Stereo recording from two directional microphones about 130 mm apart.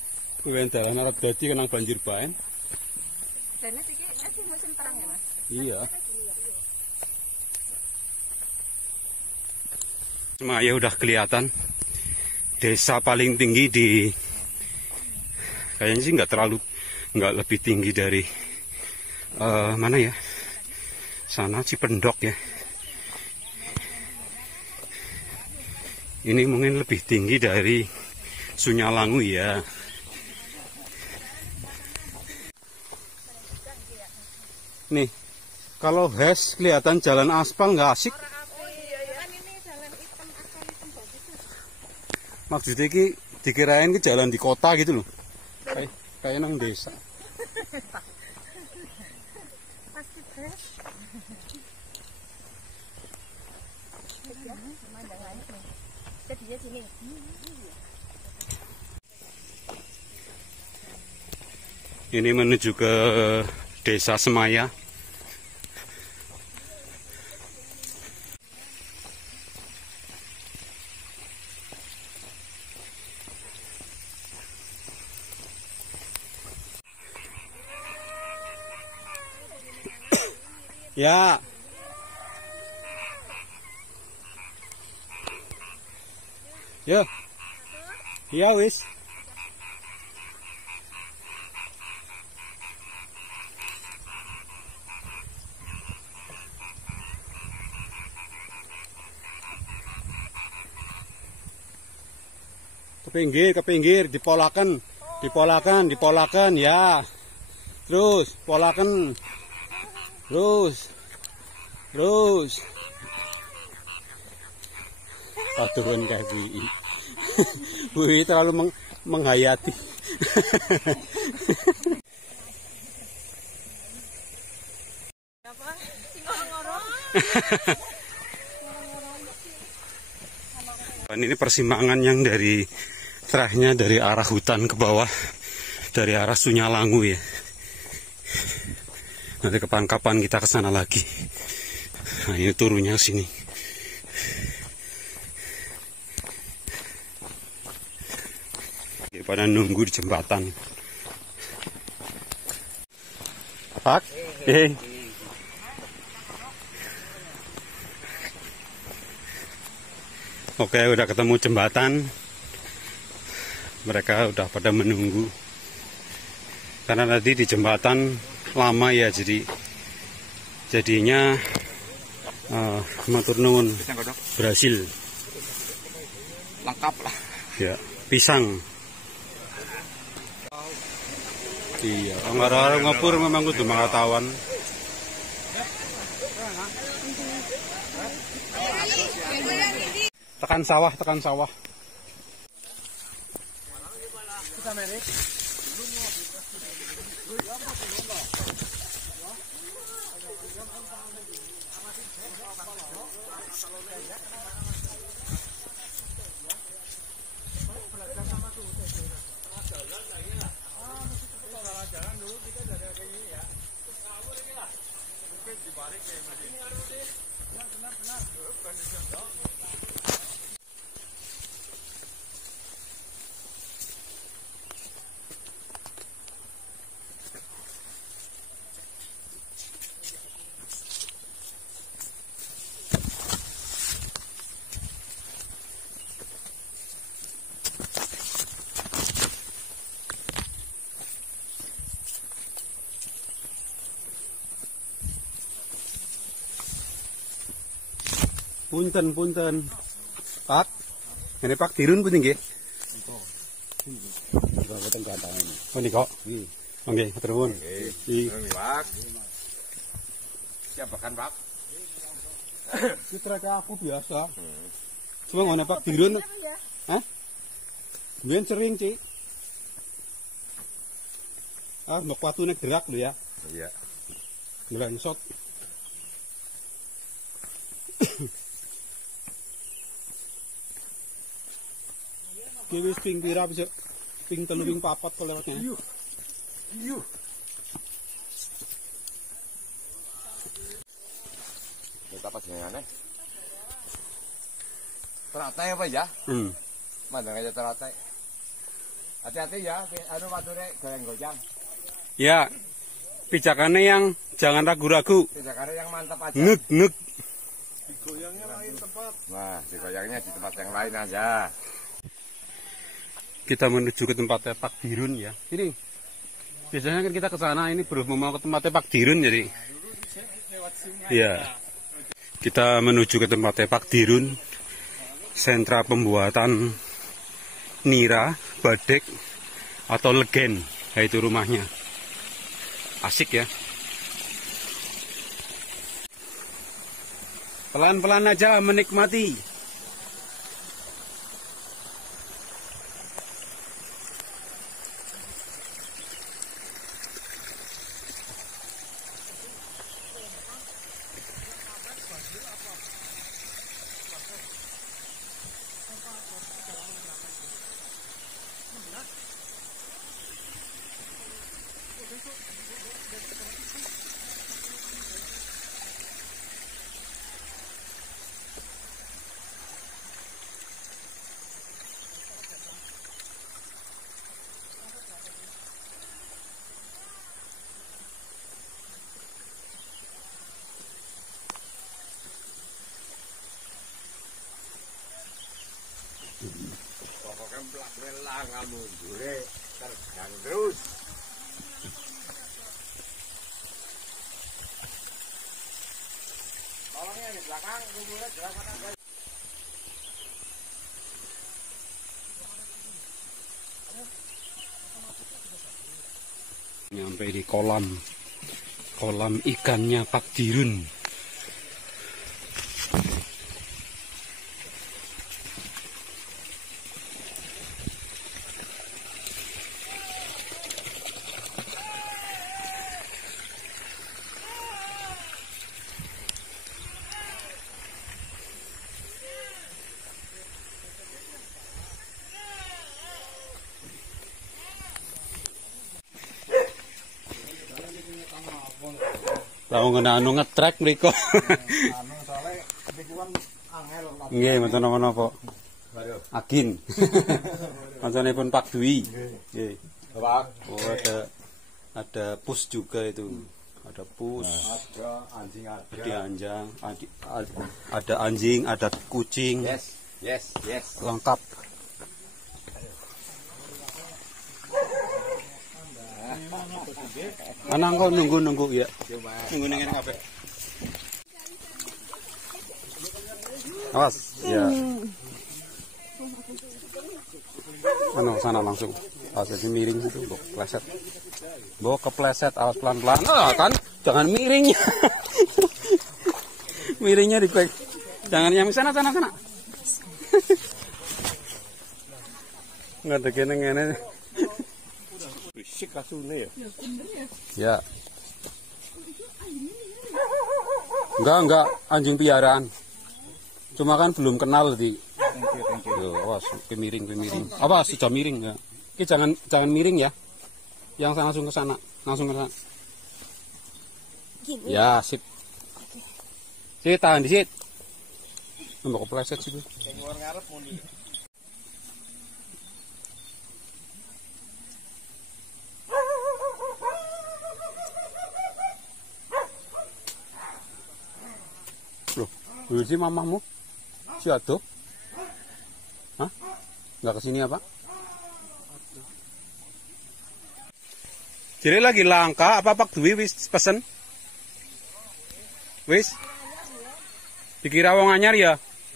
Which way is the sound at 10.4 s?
Centre (ahead or behind).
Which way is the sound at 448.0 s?
15° left (ahead or behind).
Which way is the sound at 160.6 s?
Centre (ahead or behind).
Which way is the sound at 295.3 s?
20° left (ahead or behind).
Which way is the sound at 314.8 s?
20° right (ahead or behind).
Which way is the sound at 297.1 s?
20° left (ahead or behind).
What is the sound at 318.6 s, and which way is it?
Speech, 30° right (ahead or behind).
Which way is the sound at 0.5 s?
90° left.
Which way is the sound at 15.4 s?
Centre (ahead or behind).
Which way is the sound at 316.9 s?
5° right (ahead or behind).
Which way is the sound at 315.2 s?
5° right (ahead or behind).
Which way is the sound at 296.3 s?
Centre (ahead or behind).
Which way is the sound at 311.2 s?
10° right (ahead or behind).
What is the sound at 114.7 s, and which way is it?
Dog, 45° left (ahead or behind).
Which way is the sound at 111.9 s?
55° left (ahead or behind).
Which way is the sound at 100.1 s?
25° left (ahead or behind).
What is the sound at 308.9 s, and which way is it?
Speech, 15° left (ahead or behind).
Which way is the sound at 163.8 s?
5° right (ahead or behind).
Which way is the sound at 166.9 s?
10° right (ahead or behind).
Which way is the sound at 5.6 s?
40° left (ahead or behind).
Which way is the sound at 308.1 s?
20° left (ahead or behind).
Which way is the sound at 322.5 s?
Centre (ahead or behind).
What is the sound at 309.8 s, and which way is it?
Speech, centre (ahead or behind).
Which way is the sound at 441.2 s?
15° right (ahead or behind).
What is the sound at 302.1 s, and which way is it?
Speech, 15° left (ahead or behind).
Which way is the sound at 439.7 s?
50° right (ahead or behind).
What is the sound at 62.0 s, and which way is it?
Speech, 5° left (ahead or behind).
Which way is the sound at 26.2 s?
5° right (ahead or behind).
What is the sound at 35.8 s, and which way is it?
Speech, 30° left (ahead or behind).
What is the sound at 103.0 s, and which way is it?
Speech, 60° left (ahead or behind).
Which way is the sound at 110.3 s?
60° left (ahead or behind).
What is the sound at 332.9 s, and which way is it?
Speech, 5° left (ahead or behind).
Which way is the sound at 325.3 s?
20° right (ahead or behind).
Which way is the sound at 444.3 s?
15° left (ahead or behind).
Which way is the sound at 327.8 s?
20° right (ahead or behind).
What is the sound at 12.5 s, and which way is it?
A man's voice, centre (ahead or behind).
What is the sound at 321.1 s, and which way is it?
A man's voice, 15° right (ahead or behind).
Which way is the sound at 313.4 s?
20° right (ahead or behind).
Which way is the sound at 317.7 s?
20° right (ahead or behind).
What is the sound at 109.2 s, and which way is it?
Goose, 30° left (ahead or behind).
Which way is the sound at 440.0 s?
35° right (ahead or behind).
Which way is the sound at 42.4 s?
30° left (ahead or behind).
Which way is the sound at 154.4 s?
15° right (ahead or behind).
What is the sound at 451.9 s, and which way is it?
Speech, 5° left (ahead or behind).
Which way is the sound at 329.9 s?
5° right (ahead or behind).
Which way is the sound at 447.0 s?
40° left (ahead or behind).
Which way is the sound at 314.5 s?
5° right (ahead or behind).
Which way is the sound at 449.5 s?
15° left (ahead or behind).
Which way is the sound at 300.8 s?
Centre (ahead or behind).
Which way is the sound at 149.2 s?
5° right (ahead or behind).